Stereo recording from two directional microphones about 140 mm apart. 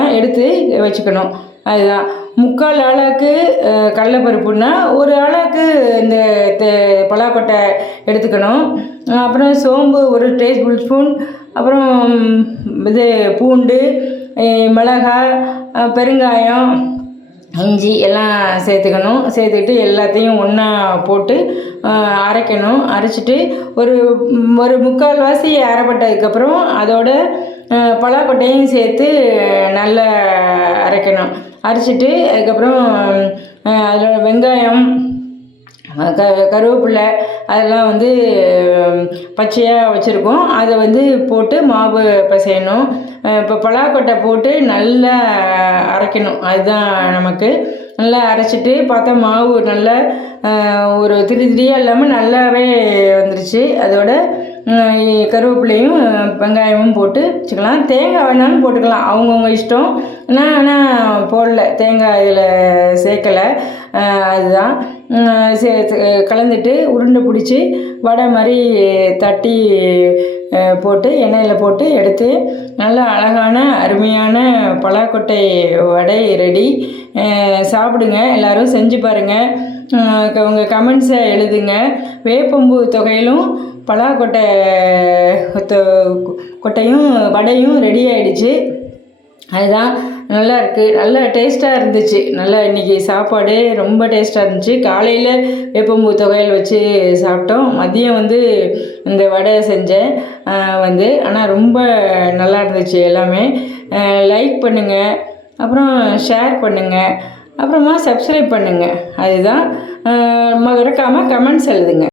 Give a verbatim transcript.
எடுத்து வச்சுக்கணும். அதுதான் முக்கால் அழகு கடலைப்பருப்புன்னா ஒரு அழகு இந்த பலாக்கொட்டை எடுத்துக்கணும். அப்புறம் சோம்பு ஒரு டேபிள் ஸ்பூன், அப்புறம் இது பூண்டு, மிளகாய், பெருங்காயம், இஞ்சி எல்லாம் சேர்த்துக்கணும். சேர்த்துக்கிட்டு எல்லாத்தையும் ஒன்றா போட்டு அரைக்கணும். அரைச்சிட்டு ஒரு ஒரு முக்கால்வாசி அரைப்பட்டதுக்கப்புறம் அதோட பலாக்கொட்டையும் சேர்த்து நல்லா அரைக்கணும். அரைச்சிட்டு அதுக்கப்புறம் அதோட வெங்காயம், க கருவேப்பிலை அதெல்லாம் வந்து பச்சையாக வச்சுருக்கோம். அதை வந்து போட்டு மாவு பிசையணும். இப்போ பலாக்கொட்டை போட்டு நல்லா அரைக்கணும். அதுதான் நமக்கு நல்லா அரைச்சிட்டு பார்த்தா மாவு நல்லா ஒரு திரி திரியாக இல்லாமல் நல்லாவே வந்துருச்சு. அதோட கருவேப்பிலையும் வெங்காயமும் போட்டு வச்சுக்கலாம். தேங்காய் வேணாலும் போட்டுக்கலாம், அவங்கவுங்க இஷ்டம். நான் ஆனால் போடல, தேங்காய் இதில் சேர்க்கலை. அதுதான் சே கலந்துட்டு உருண்டை பிடிச்சி வடை மாதிரி தட்டி போட்டு எண்ணெயில் போட்டு எடுத்து நல்லா அழகான அருமையான பலாக்கொட்டை வடை ரெடி. சாப்பிடுங்க, எல்லோரும் செஞ்சு பாருங்கள். உங்கள் கமெண்ட்ஸை எழுதுங்க. வேப்பம்பூ தொகையிலும் பலாக்கொட்டை கொட்டையும் வடையும் ரெடி ஆகிடுச்சு. அதுதான் நல்லா இருக்குது, நல்லா டேஸ்ட்டாக இருந்துச்சு. நல்லா இன்றைக்கி சாப்பாடு ரொம்ப டேஸ்ட்டாக இருந்துச்சு. காலையில் வேப்பம்பூ தொகையில் வச்சு சாப்பிட்டோம். மதியம் வந்து இந்த வடை செஞ்சேன் வந்து ஆனால் ரொம்ப நல்லா இருந்துச்சு எல்லாமே. லைக் பண்ணுங்கள், அப்புறம் ஷேர் பண்ணுங்கள், அப்புறமா சப்ஸ்கிரைப் பண்ணுங்கள். அதுதான் மறக்காமல் கமெண்ட்ஸ் எழுதுங்க.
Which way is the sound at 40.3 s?
15° left (ahead or behind).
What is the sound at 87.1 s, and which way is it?
Speech, 30° left (ahead or behind).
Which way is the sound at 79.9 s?
20° left (ahead or behind).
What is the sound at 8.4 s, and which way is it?
Speech, 10° left (ahead or behind).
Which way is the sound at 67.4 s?
35° left (ahead or behind).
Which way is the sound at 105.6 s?
25° left (ahead or behind).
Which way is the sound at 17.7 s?
20° left (ahead or behind).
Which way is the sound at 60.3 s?
15° left (ahead or behind).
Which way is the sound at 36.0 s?
30° left (ahead or behind).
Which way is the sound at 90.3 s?
35° left (ahead or behind).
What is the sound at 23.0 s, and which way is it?
A woman's voice, 35° left (ahead or behind).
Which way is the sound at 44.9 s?
35° left (ahead or behind).